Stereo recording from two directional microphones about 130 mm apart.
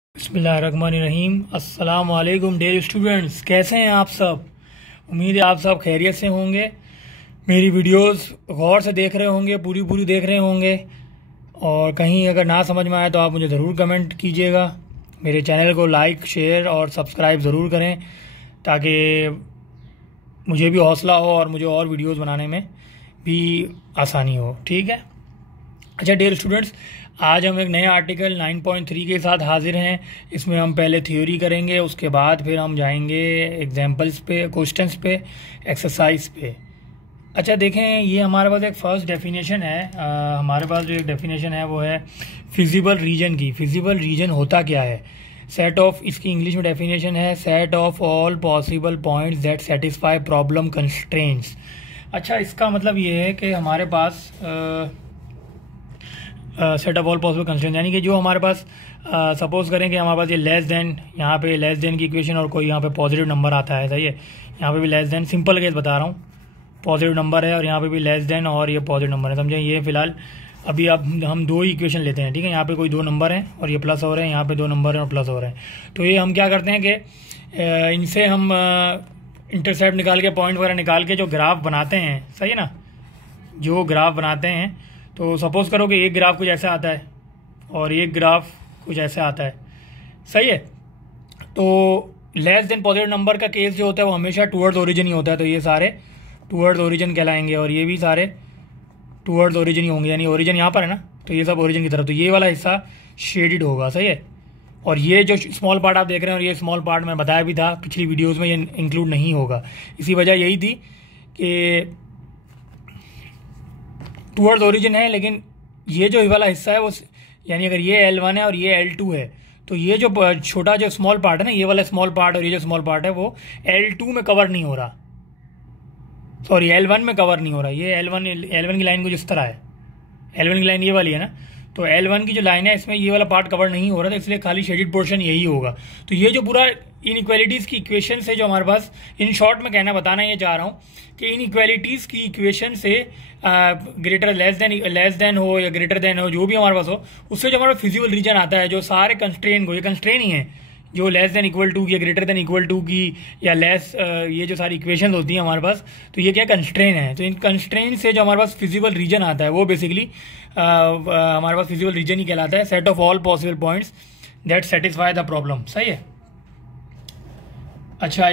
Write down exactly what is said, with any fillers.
बिस्मिल्लाहिर्रहमानिर्रहीम। अस्सलाम वालेकुम डियर स्टूडेंट्स, कैसे हैं आप सब। उम्मीद है आप सब खैरियत से होंगे। मेरी वीडियोस गौर से देख रहे होंगे, पूरी पूरी देख रहे होंगे, और कहीं अगर ना समझ में आए तो आप मुझे ज़रूर कमेंट कीजिएगा। मेरे चैनल को लाइक, शेयर और सब्सक्राइब ज़रूर करें ताकि मुझे भी हौसला हो और मुझे और वीडियोस बनाने में भी आसानी हो। ठीक है। अच्छा डियर स्टूडेंट्स, आज हम एक नए आर्टिकल नाइन पॉइंट थ्री के साथ हाजिर हैं। इसमें हम पहले थ्योरी करेंगे, उसके बाद फिर हम जाएंगे एग्जाम्पल्स पे, क्वेश्चंस पे, एक्सरसाइज पे। अच्छा देखें, ये हमारे पास एक फ़र्स्ट डेफिनेशन है। आ, हमारे पास जो एक डेफिनेशन है वो है फिजिबल रीजन की। फिजिबल रीजन होता क्या है? सेट ऑफ, इसकी इंग्लिश में डेफिनेशन है set of all possible points that satisfy problem constraints. अच्छा, इसका मतलब ये है कि हमारे पास आ, set of all possible constraint, यानी कि जो हमारे पास सपोज uh, करें कि हमारे पास ये लेस देन, यहाँ पे लेस देन की इक्वेशन और कोई यहाँ पे पॉजिटिव नंबर आता है, सही है। यहाँ पे भी लेस देन, सिंपल केस बता रहा हूँ, पॉजिटिव नंबर है और यहाँ पे भी लेस देन और ये पॉजिटिव नंबर है, समझे। ये फिलहाल अभी अब हम दो ही इक्वेशन लेते हैं, ठीक है। यहाँ पे कोई दो नंबर हैं और ये प्लस हो रहे हैं, यहाँ पे दो नंबर हैं और प्लस हो रहे हैं। तो ये हम क्या करते हैं कि इनसे हम इंटरसेप्ट निकाल के, पॉइंट वगैरह निकाल के जो ग्राफ बनाते हैं, सही है ना, जो ग्राफ बनाते हैं, तो सपोज करो कि एक ग्राफ कुछ ऐसा आता है और एक ग्राफ कुछ ऐसा आता है, सही है। तो लेस देन पॉजिटिव नंबर का केस जो होता है वो हमेशा टूवर्ड्स ओरिजिन ही होता है, तो ये सारे टूवर्ड्स ओरिजिन कहलाएंगे और ये भी सारे टूवर्ड्स ओरिजिन ही होंगे, यानी ओरिजिन यहाँ पर है ना, तो ये सब ओरिजिन की तरफ। तो ये वाला हिस्सा शेडिड होगा, सही है। और ये जो स्मॉल पार्ट आप देख रहे हैं, और ये स्मॉल पार्ट मैं बताया भी था पिछली वीडियोज़ में, ये इंक्लूड नहीं होगा। इसी वजह यही थी कि टूवर्ड्स ओरिजिन है, लेकिन ये जो वाला हिस्सा है वो, यानी अगर ये एल वन है और ये एल टू है, तो ये जो छोटा जो स्मॉल पार्ट है ना, ये वाला स्मॉल पार्ट और ये जो स्मॉल पार्ट है वो एल टू में कवर नहीं हो रहा, सॉरी एल वन में कवर नहीं हो रहा। ये एल वन एल वन की लाइन कुछ इस तरह है, एल वन की लाइन ये वाली है ना, तो एल वन की जो लाइन है इसमें ये वाला पार्ट कवर नहीं हो रहा था, इसलिए खाली शेडिड पोर्शन यही होगा। तो ये जो पूरा इनइक्वालिटीज़ की इक्वेशन से जो हमारे पास, इन शॉर्ट में कहना बताना ये चाह रहा हूँ कि इनइक्वालिटीज़ की इक्वेशन से greater less than less than हो या ग्रेटर देन हो, जो भी हमारे पास हो, उससे जो हमारा फिजिबल रीजन आता है, जो सारे कंस्ट्रेन को, ये कंस्ट्रेन ही है, जो लेस देन इक्वल टू की या ग्रेटर देन इक्वल टू की या लेस, ये जो सारी इक्वेशन होती हैं हमारे पास, तो ये क्या कंस्ट्रेन है। तो इन कंस्ट्रेन से जो हमारे पास फिजिबल रीजन आता है वो बेसिकली हमारे पास फिजिबल रीजन ही कहलाता है। Set of all possible points that satisfy the problem, सही है। अच्छा।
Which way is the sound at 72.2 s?
90° left.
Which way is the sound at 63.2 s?
75° left (ahead or behind).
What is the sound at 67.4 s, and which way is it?
A man's voice, 65° left (ahead or behind).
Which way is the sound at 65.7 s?
75° left (ahead or behind).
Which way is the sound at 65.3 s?
55° left (ahead or behind).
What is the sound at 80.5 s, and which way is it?
A man's voice, 85° left.